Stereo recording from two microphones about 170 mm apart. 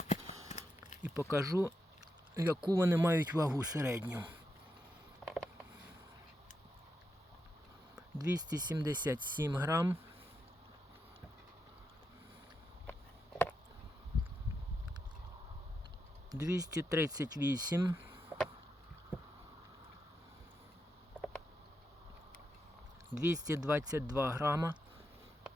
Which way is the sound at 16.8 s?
15° right (ahead or behind).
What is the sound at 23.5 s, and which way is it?
Speech, 15° right (ahead or behind).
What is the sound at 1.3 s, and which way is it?
Speech, 20° right (ahead or behind).